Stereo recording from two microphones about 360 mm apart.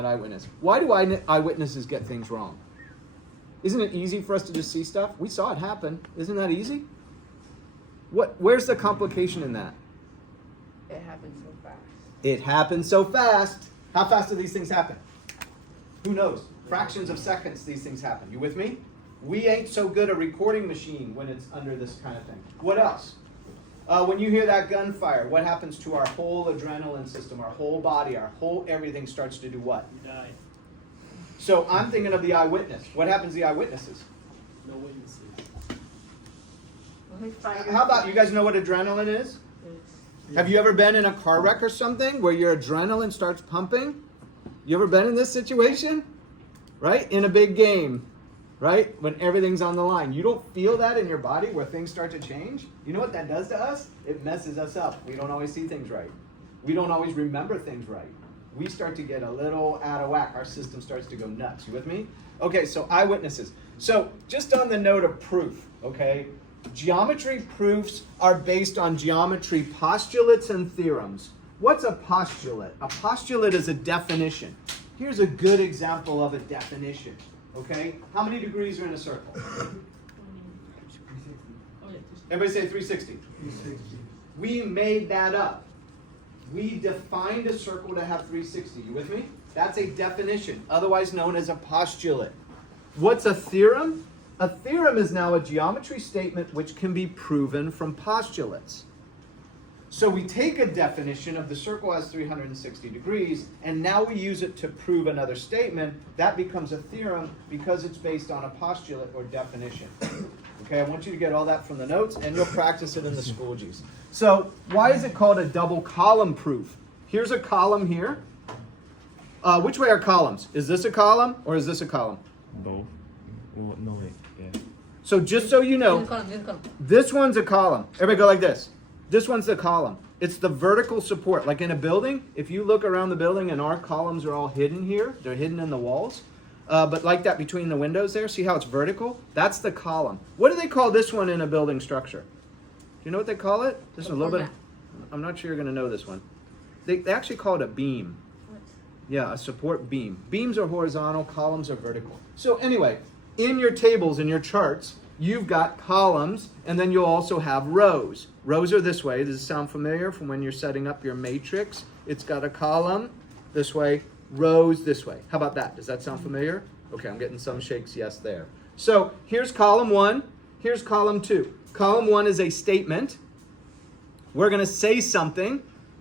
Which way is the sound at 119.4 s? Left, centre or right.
Centre.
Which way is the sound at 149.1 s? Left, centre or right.
Centre.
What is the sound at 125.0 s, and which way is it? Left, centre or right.
A man's voice, centre.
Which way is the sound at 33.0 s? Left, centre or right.
Right.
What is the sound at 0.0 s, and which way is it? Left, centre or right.
Speech, centre.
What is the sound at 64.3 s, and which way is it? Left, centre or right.
A man's voice, centre.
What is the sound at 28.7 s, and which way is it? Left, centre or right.
A man's voice, right.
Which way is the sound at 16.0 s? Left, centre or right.
Right.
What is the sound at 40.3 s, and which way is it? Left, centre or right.
Speech, right.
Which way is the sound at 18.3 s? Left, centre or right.
Right.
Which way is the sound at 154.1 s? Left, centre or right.
Centre.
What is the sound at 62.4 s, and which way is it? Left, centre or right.
A man's voice, right.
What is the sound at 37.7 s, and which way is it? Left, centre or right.
A man's voice, right.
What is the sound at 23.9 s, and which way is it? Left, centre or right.
A man's voice, right.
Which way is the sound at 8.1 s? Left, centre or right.
Centre.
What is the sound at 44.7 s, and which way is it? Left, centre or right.
Speech, centre.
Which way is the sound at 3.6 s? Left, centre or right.
Centre.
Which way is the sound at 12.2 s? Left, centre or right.
Centre.